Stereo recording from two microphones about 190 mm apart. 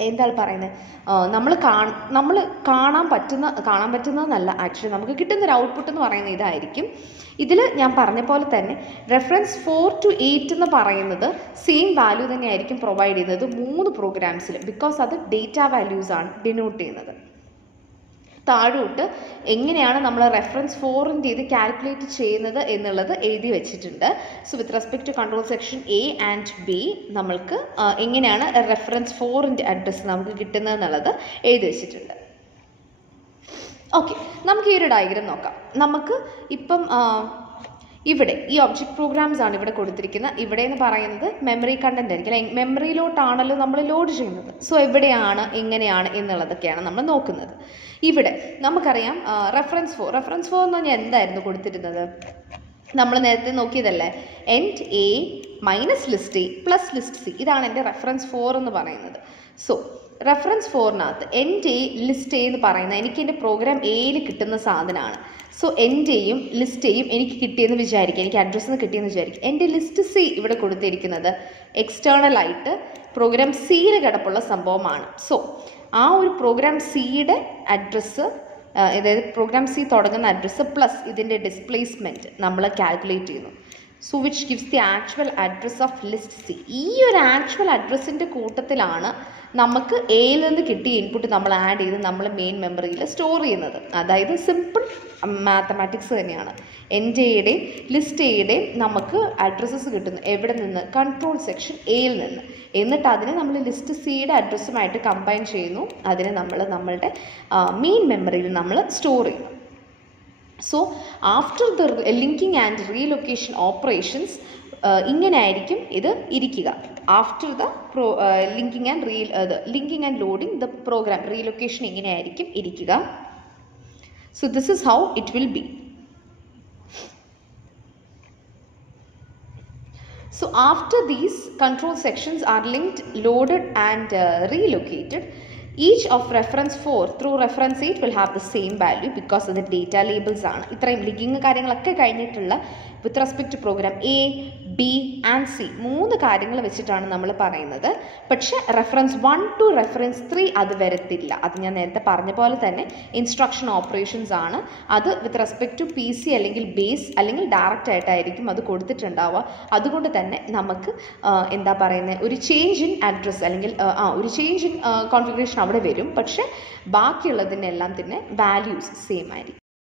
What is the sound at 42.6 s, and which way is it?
A woman's voice, 20° right (ahead or behind).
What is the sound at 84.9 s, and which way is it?
A woman's voice, 25° right (ahead or behind).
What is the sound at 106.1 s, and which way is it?
A woman's voice, 25° right (ahead or behind).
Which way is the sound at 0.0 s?
25° right (ahead or behind).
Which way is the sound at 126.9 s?
20° right (ahead or behind).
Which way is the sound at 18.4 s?
20° right (ahead or behind).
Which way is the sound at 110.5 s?
25° right (ahead or behind).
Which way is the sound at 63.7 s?
25° right (ahead or behind).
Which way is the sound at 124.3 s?
25° right (ahead or behind).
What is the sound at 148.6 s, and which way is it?
A woman's voice, 25° right (ahead or behind).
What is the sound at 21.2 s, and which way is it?
A woman's voice, 20° right (ahead or behind).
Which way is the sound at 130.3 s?
20° right (ahead or behind).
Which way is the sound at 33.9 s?
20° right (ahead or behind).